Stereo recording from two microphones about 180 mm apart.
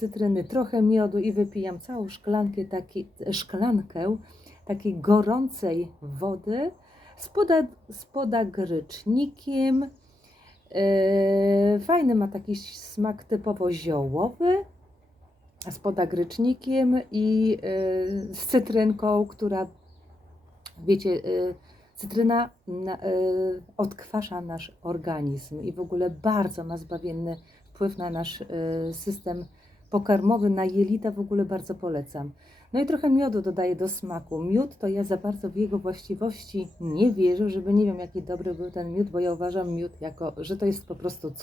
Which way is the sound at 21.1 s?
25° right (ahead or behind).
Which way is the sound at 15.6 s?
20° right (ahead or behind).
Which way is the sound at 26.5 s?
30° right (ahead or behind).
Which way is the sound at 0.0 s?
20° right (ahead or behind).